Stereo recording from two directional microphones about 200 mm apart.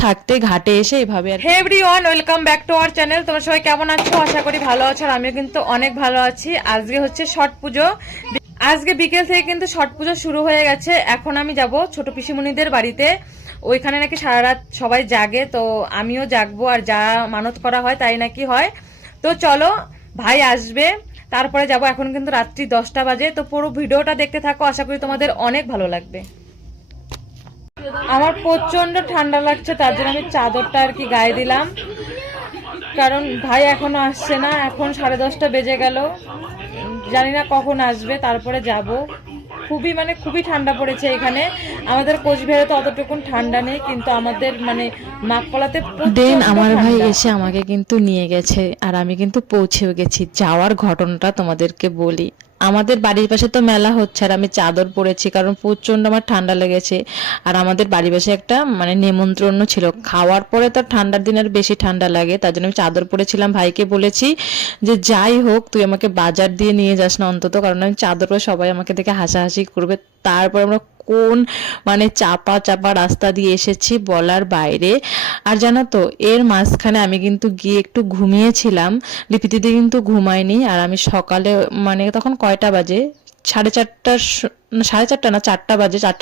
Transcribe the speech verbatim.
থাকতে ঘাটে এসে এভাবে। হে everyone, welcome back to our channel. তোমরা সবাই কেমন আছো? আশা করি ভালো আছো, আর আমিও কিন্তু অনেক ভালো আছি। আজকে হচ্ছে ছট পুজো, আজকে বিকেল থেকে কিন্তু ছট পুজো শুরু হয়ে গেছে। এখন আমি যাব ছোট পিসিমণিদের বাড়িতে, ওইখানে নাকি সারা রাত সবাই জাগে, তো আমিও জাগবো, আর যা মানত করা হয় তাই নাকি হয়। তো চলো, ভাই আসবে তারপরে যাব। এখন কিন্তু রাত্রি দশটা বাজে, তো পুরো ভিডিওটা দেখতে থাকো, আশা করি তোমাদের অনেক ভালো লাগবে। আমার প্রচন্ড ঠান্ডা লাগছে, তার জন্য আমি চাদরটা আর কি গায়ে দিলাম, কারণ ভাই এখনো আসছে না। এখন সাড়ে দশটা বেজে গেল, জানি না কখন আসবে, তারপরে যাব। খুবই মানে খুবই ঠান্ডা পড়েছে এখানে। আমাদের কোচবিহারে তো অতটুকুন ঠান্ডা নেই, কিন্তু আমাদের মানে মাকপলাতে দেন আমার ভাই এসে আমাকে কিন্তু নিয়ে গেছে, আর আমি কিন্তু পৌঁছেও গেছি। যাওয়ার ঘটনাটা তোমাদেরকে বলি। আমাদের বাড়ির পাশে তো মেলা হচ্ছে, আর আমি চাদর পরেছি কারণ প্রচন্ড আমার ঠান্ডা লেগেছে। আর আমাদের বাড়ির পাশে একটা মানে নেমন্ত্রণ ছিল, খাওয়ার পরে তো ঠান্ডার দিন আর বেশি ঠান্ডা লাগে, তার জন্য আমি চাদর পরেছিলাম। ভাইকে বলেছি যে যাই হোক তুই আমাকে বাজার দিয়ে নিয়ে যাস না অন্তত, কারণ আমি চাদর পরে সবাই আমাকে দেখে হাসাহাসি করবে। তারপর আমরা কোন মানে চাপা চাপা রাস্তা দিয়ে এসেছি বলার বাইরে। আর জানো তো, এর মাঝখানে আমি কিন্তু গিয়ে একটু ঘুমিয়েছিলাম, লিপিদিদি কিন্তু ঘুমায়নি। আর আমি সকালে মানে তখন কয়টা বাজে, সাড়ে চারটার সাড়ে চারটা না চারটা বাজে, চারটা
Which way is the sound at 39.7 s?
10° left (ahead or behind).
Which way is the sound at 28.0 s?
15° left (ahead or behind).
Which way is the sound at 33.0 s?
15° left (ahead or behind).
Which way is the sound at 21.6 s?
10° left (ahead or behind).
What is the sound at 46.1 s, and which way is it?
Speech, 40° right (ahead or behind).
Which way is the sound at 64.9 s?
35° right (ahead or behind).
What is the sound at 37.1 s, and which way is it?
Speech, 15° left (ahead or behind).